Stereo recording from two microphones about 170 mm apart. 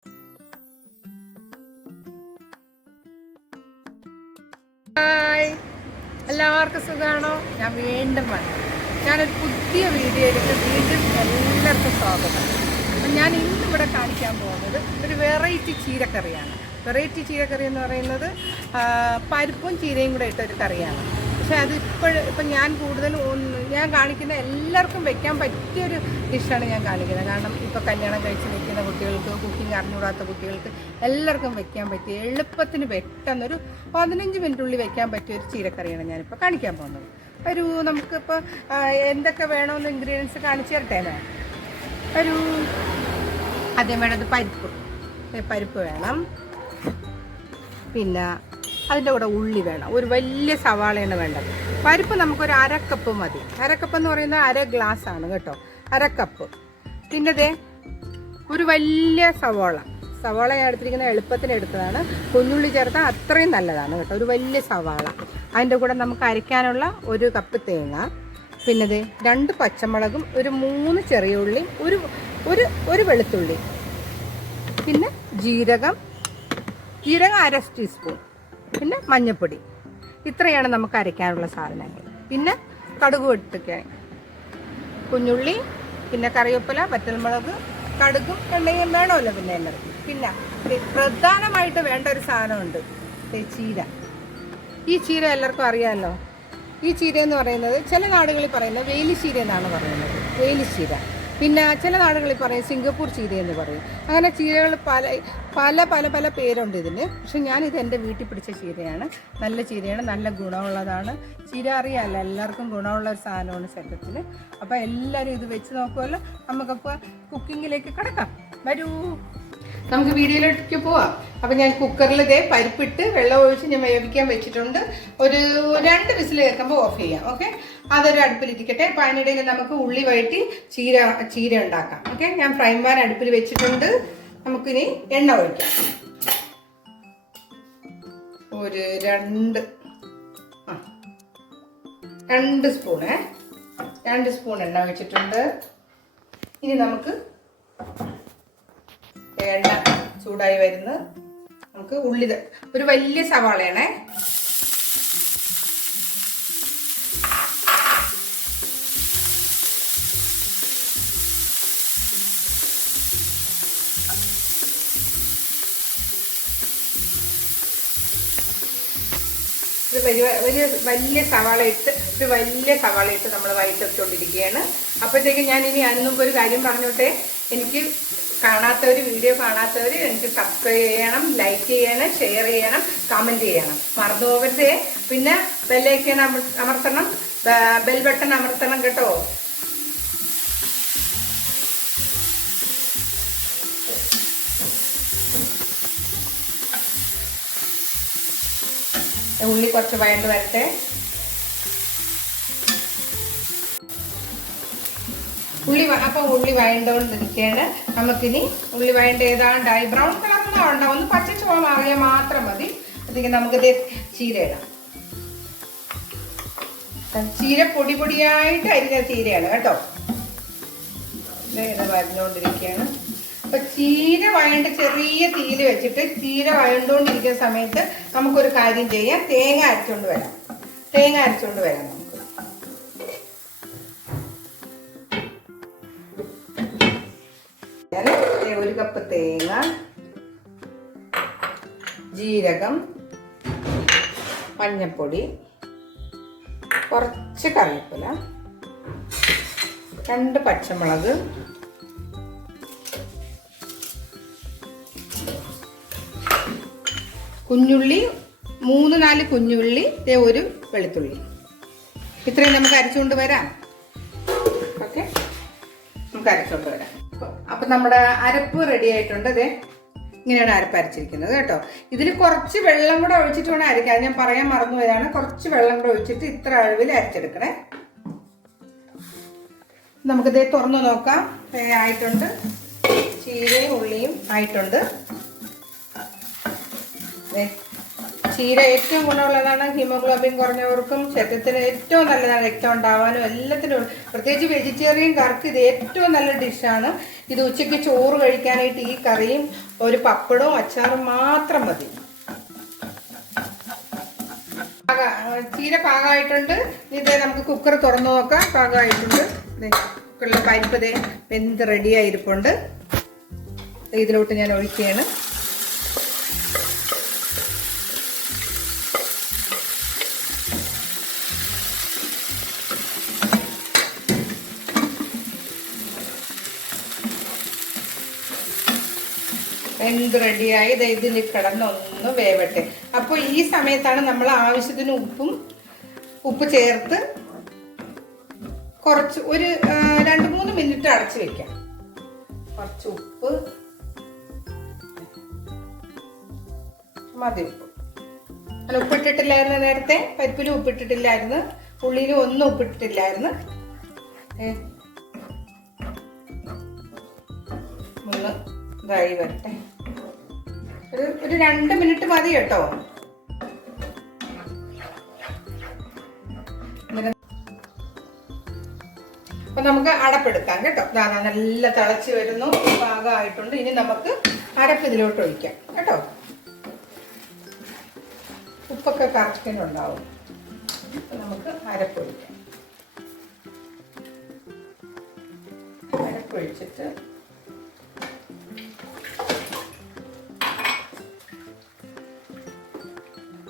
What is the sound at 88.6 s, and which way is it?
Speech, 15° left (ahead or behind).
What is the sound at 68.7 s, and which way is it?
Speech, 30° left (ahead or behind).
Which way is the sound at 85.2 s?
5° left (ahead or behind).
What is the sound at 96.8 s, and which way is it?
A woman's voice, 25° left (ahead or behind).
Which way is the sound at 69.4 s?
20° left (ahead or behind).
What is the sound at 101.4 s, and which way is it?
A woman's voice, 25° left (ahead or behind).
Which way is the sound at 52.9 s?
20° left (ahead or behind).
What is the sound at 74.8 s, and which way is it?
Speech, 20° left (ahead or behind).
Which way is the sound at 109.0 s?
5° left (ahead or behind).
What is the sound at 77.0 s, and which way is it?
A child's voice, 15° left (ahead or behind).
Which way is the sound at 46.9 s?
5° left (ahead or behind).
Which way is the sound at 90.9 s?
10° left (ahead or behind).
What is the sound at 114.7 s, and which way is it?
Speech, 10° left (ahead or behind).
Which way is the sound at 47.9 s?
15° left (ahead or behind).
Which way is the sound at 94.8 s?
5° left (ahead or behind).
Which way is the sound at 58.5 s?
Centre (ahead or behind).